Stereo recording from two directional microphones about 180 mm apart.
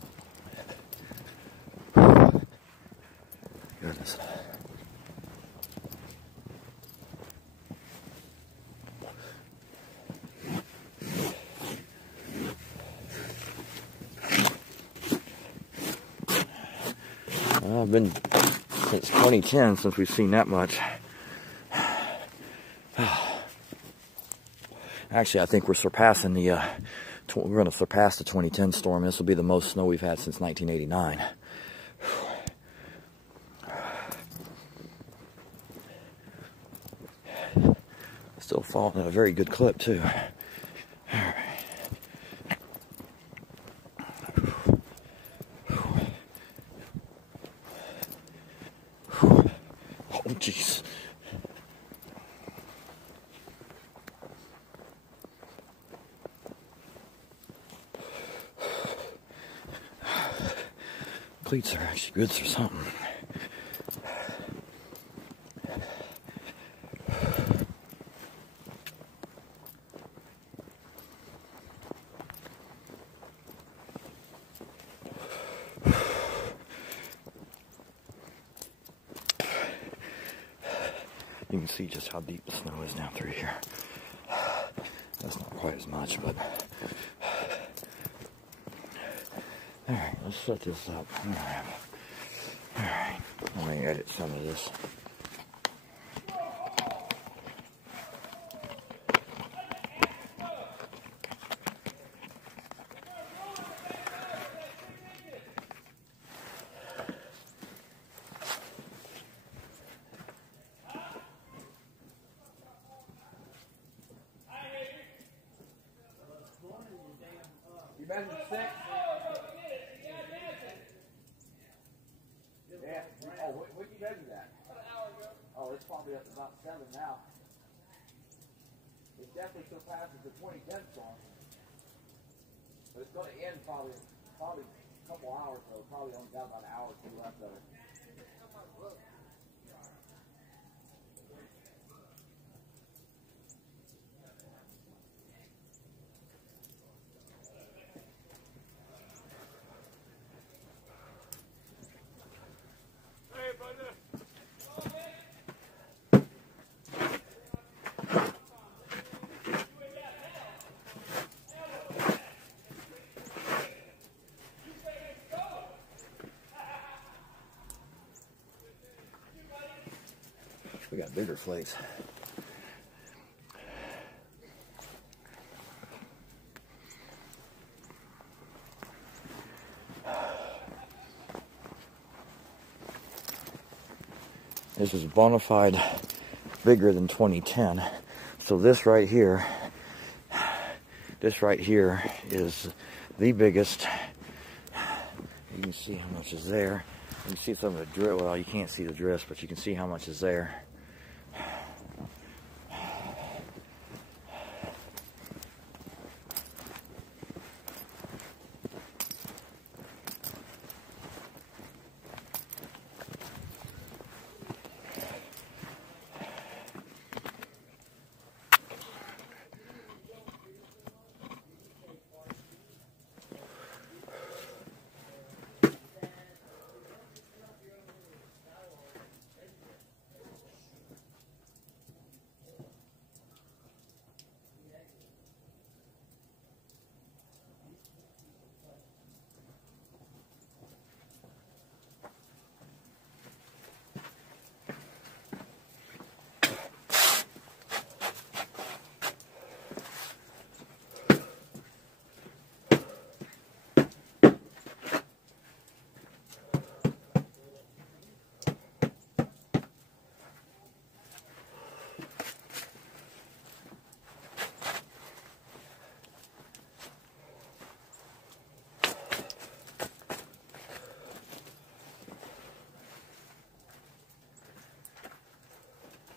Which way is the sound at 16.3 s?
40° left (ahead or behind).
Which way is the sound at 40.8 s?
35° left (ahead or behind).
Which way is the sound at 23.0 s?
25° left (ahead or behind).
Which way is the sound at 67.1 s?
35° left (ahead or behind).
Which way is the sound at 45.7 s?
35° left (ahead or behind).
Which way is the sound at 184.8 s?
30° right (ahead or behind).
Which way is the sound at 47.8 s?
40° left (ahead or behind).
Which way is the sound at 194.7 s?
15° right (ahead or behind).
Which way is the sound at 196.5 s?
15° right (ahead or behind).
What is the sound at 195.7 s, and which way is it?
Speech, 30° right (ahead or behind).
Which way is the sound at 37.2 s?
35° left (ahead or behind).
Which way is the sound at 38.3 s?
Centre (ahead or behind).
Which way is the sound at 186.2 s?
25° right (ahead or behind).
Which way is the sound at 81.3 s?
15° left (ahead or behind).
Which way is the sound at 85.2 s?
25° left (ahead or behind).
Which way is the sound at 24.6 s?
35° left (ahead or behind).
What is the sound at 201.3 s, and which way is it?
Snort, 15° right (ahead or behind).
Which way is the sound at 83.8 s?
10° left (ahead or behind).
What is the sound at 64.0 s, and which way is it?
Dog, 15° left (ahead or behind).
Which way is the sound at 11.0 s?
50° left (ahead or behind).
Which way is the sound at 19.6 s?
10° left (ahead or behind).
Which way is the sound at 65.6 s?
25° left (ahead or behind).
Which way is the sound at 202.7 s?
15° right (ahead or behind).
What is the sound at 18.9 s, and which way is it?
Speech, 40° left (ahead or behind).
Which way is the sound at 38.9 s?
35° left (ahead or behind).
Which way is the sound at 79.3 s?
50° left (ahead or behind).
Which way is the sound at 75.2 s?
30° left (ahead or behind).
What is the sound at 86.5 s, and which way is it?
Dog, 30° left (ahead or behind).